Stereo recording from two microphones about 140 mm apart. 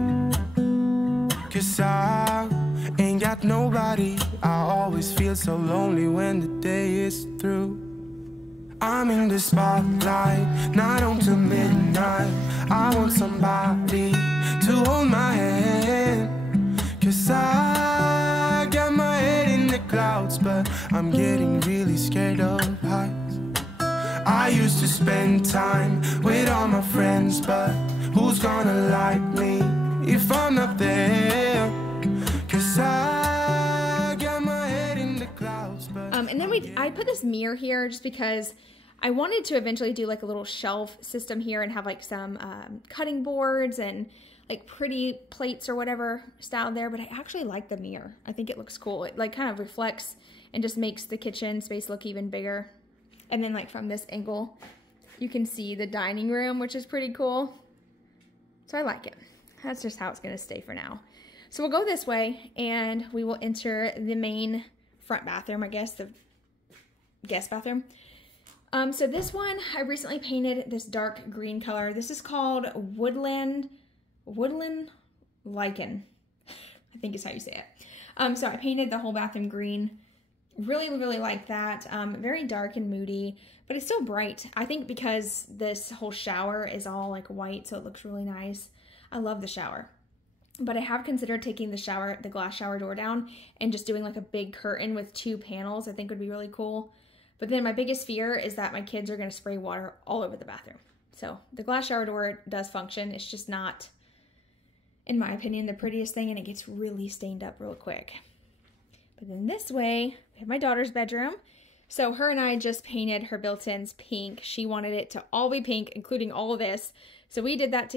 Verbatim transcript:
'Cause I ain't got nobody. I always feel so lonely when the day is through. I'm in the spotlight, night on till midnight. I want somebody to hold my hand. 'Cause I got my head in the clouds, but I'm getting really scared of heights. I used to spend time with all my friends, but who's gonna like me if I'm not there? 'Cause I got my head in the clouds, but um, and then we I put this mirror here just because I wanted to eventually do like a little shelf system here and have like some um, cutting boards and like pretty plates or whatever styled there, but I actually like the mirror. I think it looks cool. It like kind of reflects and just makes the kitchen space look even bigger. And then like from this angle, you can see the dining room, which is pretty cool. So I like it. That's just how it's gonna stay for now. So we'll go this way and we will enter the main front bathroom, I guess, the guest bathroom. Um, so this one, I recently painted this dark green color. This is called Woodland, Woodland Lichen, I think is how you say it. Um, so I painted the whole bathroom green. Really, really like that. Um, very dark and moody, but it's still bright. I think because this whole shower is all like white, so it looks really nice. I love the shower. But I have considered taking the shower, the glass shower door down and just doing like a big curtain with two panels. I think would be really cool. But then my biggest fear is that my kids are going to spray water all over the bathroom. So the glass shower door does function. It's just not, in my opinion, the prettiest thing, and it gets really stained up real quick. But then this way, we have my daughter's bedroom. So her and I just painted her built-ins pink. She wanted it to all be pink, including all of this. So we did that together.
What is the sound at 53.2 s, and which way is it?
A woman's voice, 50° left (ahead or behind).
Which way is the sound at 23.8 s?
Centre (ahead or behind).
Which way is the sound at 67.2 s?
50° left (ahead or behind).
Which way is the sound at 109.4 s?
45° left (ahead or behind).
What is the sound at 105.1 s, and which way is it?
A woman's voice, 65° left (ahead or behind).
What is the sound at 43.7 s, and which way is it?
A woman's voice, 45° left (ahead or behind).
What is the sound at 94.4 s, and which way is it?
A woman's voice, 40° left (ahead or behind).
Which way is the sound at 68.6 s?
40° left (ahead or behind).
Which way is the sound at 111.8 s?
55° left (ahead or behind).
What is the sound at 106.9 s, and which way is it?
A woman's voice, 45° left (ahead or behind).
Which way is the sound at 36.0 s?
55° left (ahead or behind).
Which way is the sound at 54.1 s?
30° left (ahead or behind).